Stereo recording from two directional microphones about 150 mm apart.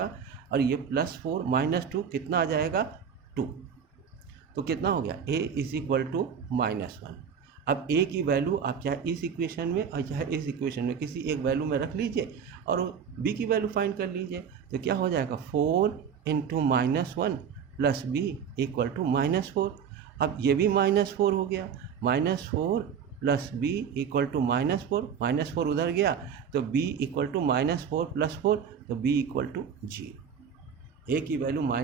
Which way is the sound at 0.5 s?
90° right.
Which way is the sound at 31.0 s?
70° right (ahead or behind).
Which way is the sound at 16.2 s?
90° right.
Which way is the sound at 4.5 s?
90° right.